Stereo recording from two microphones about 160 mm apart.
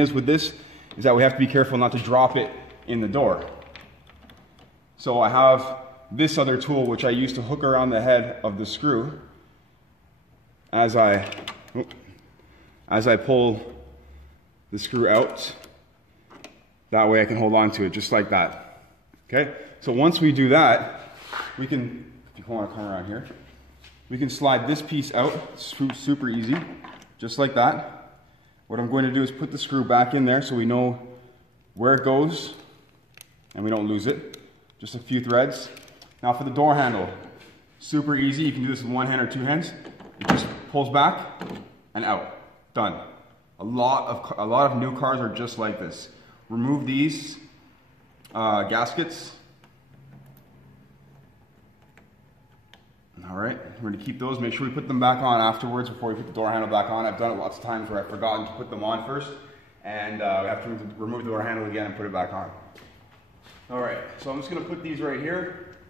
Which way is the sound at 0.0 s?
40° right (ahead or behind).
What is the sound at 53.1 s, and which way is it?
A man's voice, 25° right (ahead or behind).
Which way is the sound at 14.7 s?
50° right (ahead or behind).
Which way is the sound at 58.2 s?
10° right (ahead or behind).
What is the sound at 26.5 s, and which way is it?
Speech, 5° right (ahead or behind).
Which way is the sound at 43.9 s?
25° right (ahead or behind).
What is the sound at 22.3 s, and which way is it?
A man's voice, 30° right (ahead or behind).